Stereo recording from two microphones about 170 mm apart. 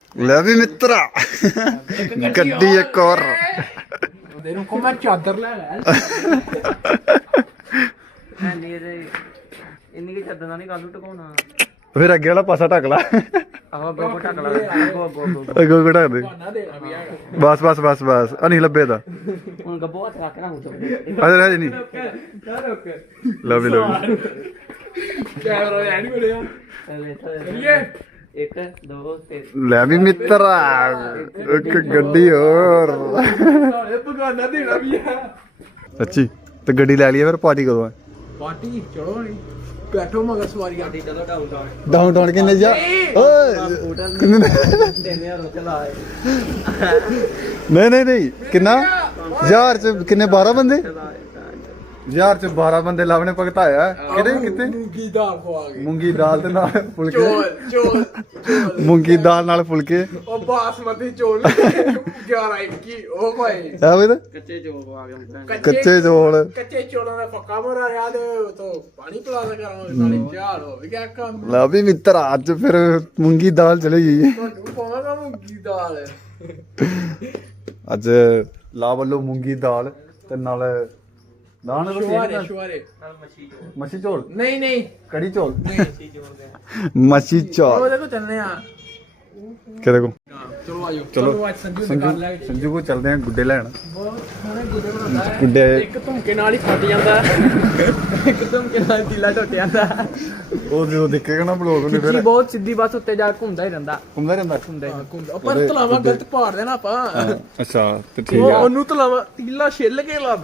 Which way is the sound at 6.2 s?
5° right (ahead or behind).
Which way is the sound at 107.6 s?
65° right (ahead or behind).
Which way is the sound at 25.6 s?
65° right (ahead or behind).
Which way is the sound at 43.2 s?
50° left (ahead or behind).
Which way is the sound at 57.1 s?
10° left (ahead or behind).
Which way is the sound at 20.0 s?
45° left (ahead or behind).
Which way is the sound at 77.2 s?
55° left (ahead or behind).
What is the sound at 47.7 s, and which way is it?
Speech, 10° left (ahead or behind).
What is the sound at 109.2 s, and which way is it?
A man's voice, 10° left (ahead or behind).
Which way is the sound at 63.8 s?
20° left (ahead or behind).